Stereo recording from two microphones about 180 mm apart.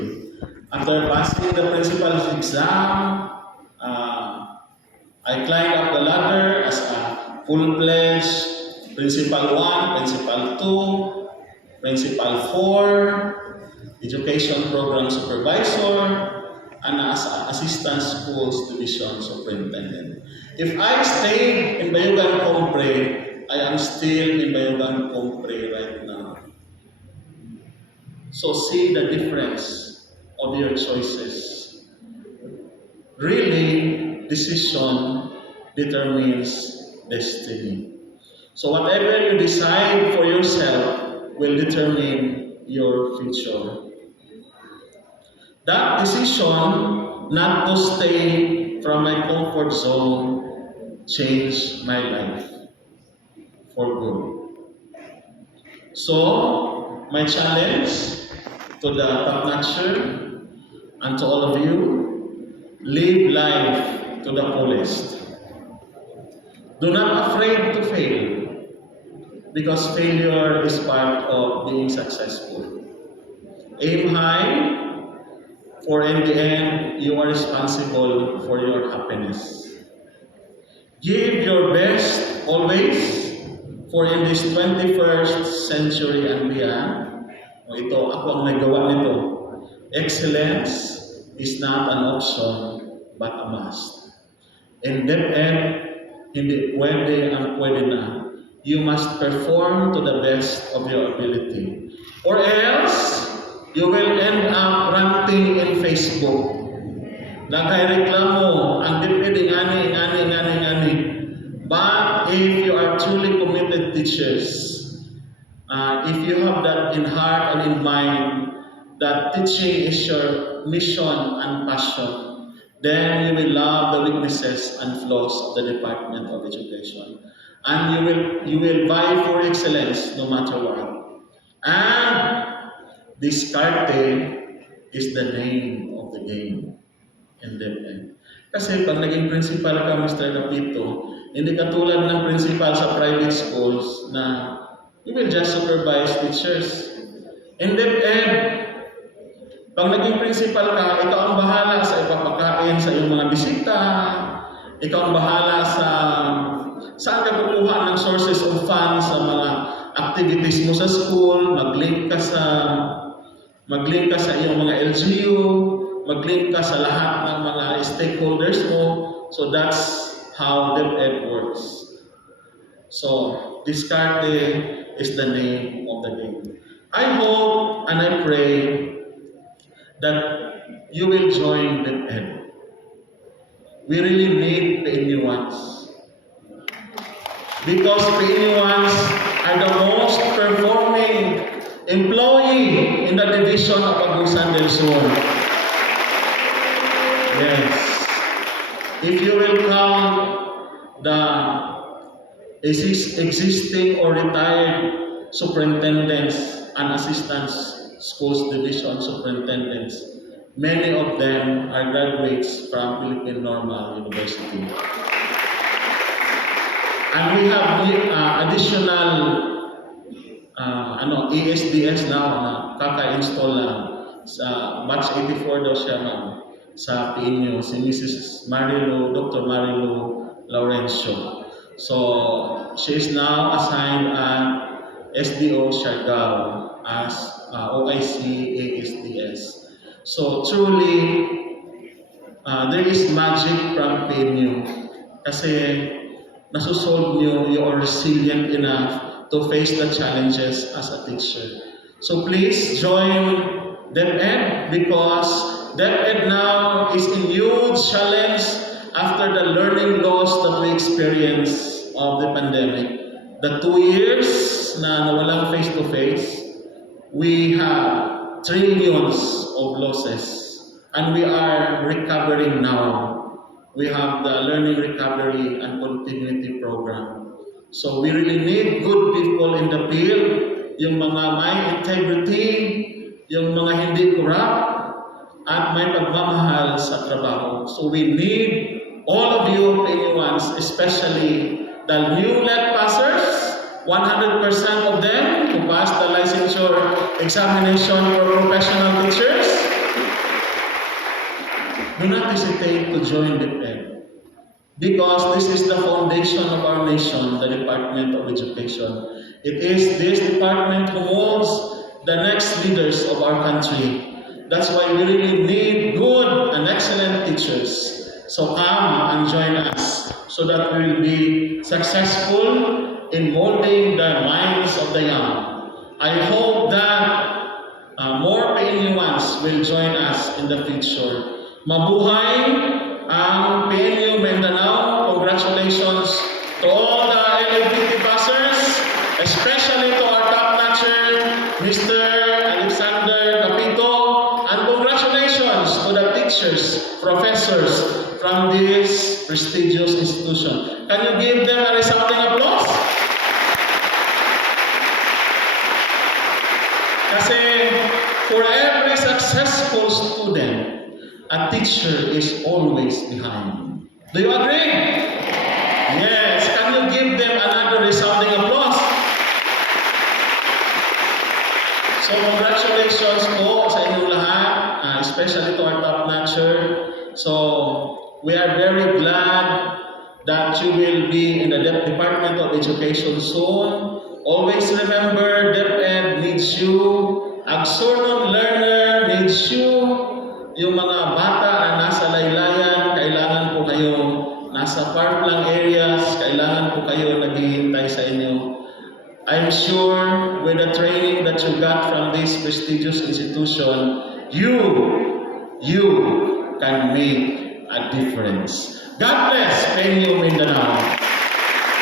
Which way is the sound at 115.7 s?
90° right.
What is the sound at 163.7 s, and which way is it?
A man's voice, 90° right.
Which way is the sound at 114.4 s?
90° right.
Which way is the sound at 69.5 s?
90° right.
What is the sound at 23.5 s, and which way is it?
Speech, 75° right (ahead or behind).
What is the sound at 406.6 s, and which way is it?
Music, 90° right.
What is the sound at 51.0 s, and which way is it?
A man's voice, 80° right.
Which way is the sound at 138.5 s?
90° right.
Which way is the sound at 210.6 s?
90° right.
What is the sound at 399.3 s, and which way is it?
Speech, 85° right.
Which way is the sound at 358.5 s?
90° right.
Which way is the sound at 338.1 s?
90° right.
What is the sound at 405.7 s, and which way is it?
Speech, 80° right.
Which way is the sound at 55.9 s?
80° right.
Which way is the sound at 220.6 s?
80° right.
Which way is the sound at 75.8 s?
90° right.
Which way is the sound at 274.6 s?
90° right.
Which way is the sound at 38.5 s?
80° right.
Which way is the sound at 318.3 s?
85° right.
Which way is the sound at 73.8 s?
90° right.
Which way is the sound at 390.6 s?
85° right.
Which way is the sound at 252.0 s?
90° right.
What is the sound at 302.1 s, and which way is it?
Music, 90° right.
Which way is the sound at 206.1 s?
90° right.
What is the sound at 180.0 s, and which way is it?
A man's voice, 90° right.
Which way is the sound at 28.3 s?
90° right.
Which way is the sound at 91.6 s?
85° right.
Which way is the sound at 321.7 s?
75° right (ahead or behind).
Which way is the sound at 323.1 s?
85° right.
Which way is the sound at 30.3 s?
75° right (ahead or behind).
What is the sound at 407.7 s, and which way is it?
Speech, 85° right.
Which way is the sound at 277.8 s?
90° right.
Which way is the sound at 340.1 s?
90° right.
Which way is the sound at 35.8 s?
85° right.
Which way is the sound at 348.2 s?
90° right.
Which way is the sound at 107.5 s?
90° right.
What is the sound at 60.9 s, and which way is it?
A man's voice, 85° right.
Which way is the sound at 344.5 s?
90° right.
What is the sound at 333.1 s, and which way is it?
Mantra, 90° right.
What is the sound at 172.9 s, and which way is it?
A man's voice, 90° right.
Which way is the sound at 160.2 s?
90° right.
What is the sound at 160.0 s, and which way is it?
Beatboxing, 90° right.